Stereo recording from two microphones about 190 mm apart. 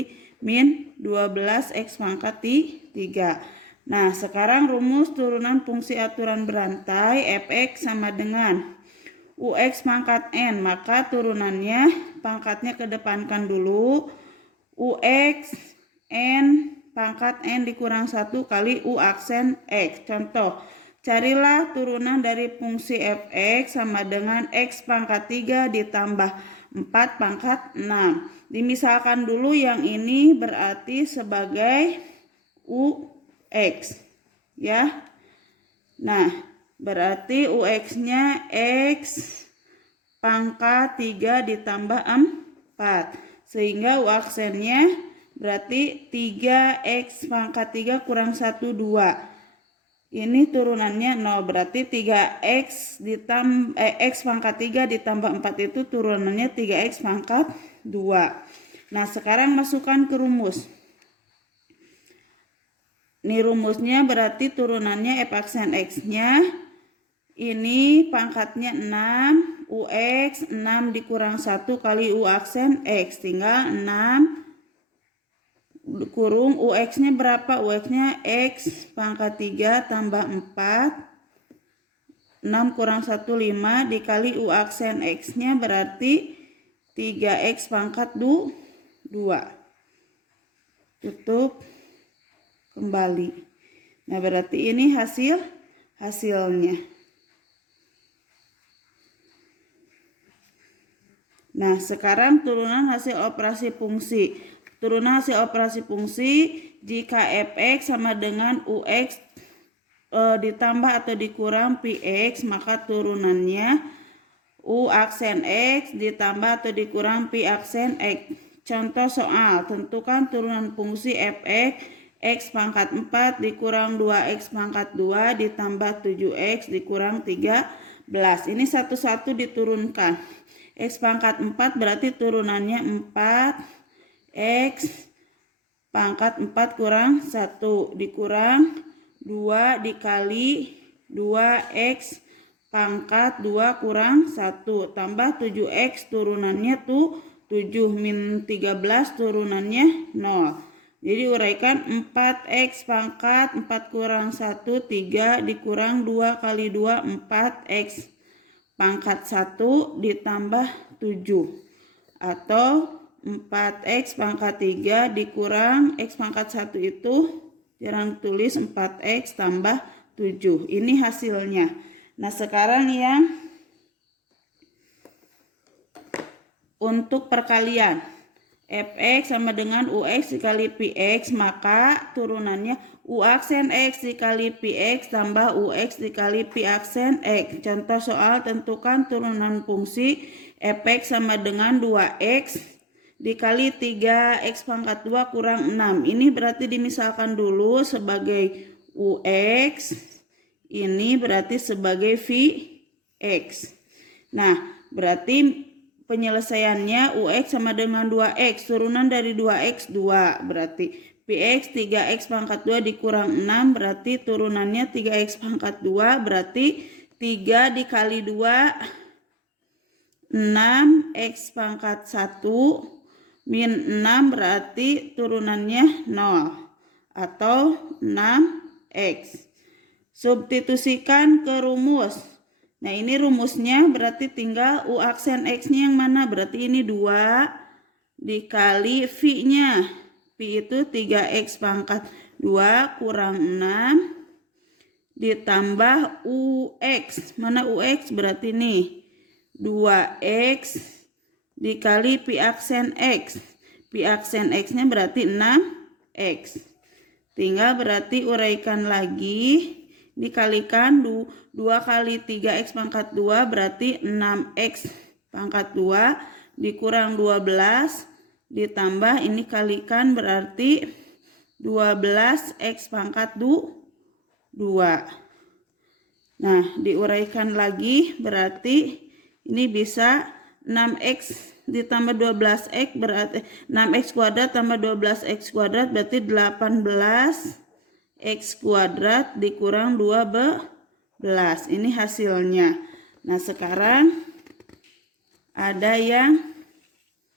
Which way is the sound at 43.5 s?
50° right (ahead or behind).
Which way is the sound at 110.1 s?
55° right (ahead or behind).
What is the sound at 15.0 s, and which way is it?
A woman's voice, 50° right (ahead or behind).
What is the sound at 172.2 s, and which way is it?
Speech, 35° right (ahead or behind).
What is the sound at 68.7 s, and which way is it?
Speech, 50° right (ahead or behind).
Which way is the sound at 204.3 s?
45° right (ahead or behind).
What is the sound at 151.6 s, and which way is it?
Speech, 50° right (ahead or behind).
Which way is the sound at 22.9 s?
50° right (ahead or behind).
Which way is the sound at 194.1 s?
50° right (ahead or behind).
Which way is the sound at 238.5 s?
50° right (ahead or behind).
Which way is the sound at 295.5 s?
45° right (ahead or behind).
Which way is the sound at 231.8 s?
45° right (ahead or behind).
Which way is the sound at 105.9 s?
50° right (ahead or behind).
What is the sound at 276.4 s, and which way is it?
Speech, 45° right (ahead or behind).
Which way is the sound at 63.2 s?
55° right (ahead or behind).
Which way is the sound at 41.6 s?
65° right (ahead or behind).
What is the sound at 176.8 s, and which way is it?
A woman's voice, 40° right (ahead or behind).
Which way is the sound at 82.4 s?
65° right (ahead or behind).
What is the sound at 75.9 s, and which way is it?
Speech, 70° right (ahead or behind).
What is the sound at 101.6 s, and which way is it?
A woman's voice, 50° right (ahead or behind).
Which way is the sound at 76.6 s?
55° right (ahead or behind).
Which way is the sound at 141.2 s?
55° right (ahead or behind).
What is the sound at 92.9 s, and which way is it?
A woman's voice, 50° right (ahead or behind).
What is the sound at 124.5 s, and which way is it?
A woman's voice, 55° right (ahead or behind).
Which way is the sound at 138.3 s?
50° right (ahead or behind).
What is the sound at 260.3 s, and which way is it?
Speech, 45° right (ahead or behind).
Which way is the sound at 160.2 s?
50° right (ahead or behind).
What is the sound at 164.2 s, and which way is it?
Speech, 50° right (ahead or behind).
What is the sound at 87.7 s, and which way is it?
Speech, 55° right (ahead or behind).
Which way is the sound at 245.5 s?
50° right (ahead or behind).